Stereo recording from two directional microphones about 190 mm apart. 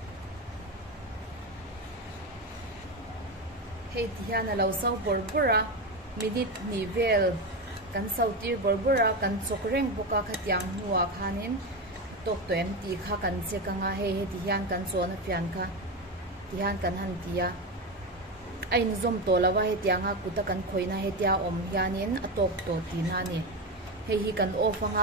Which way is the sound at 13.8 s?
55° right (ahead or behind).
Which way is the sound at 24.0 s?
60° right (ahead or behind).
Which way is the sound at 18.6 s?
55° right (ahead or behind).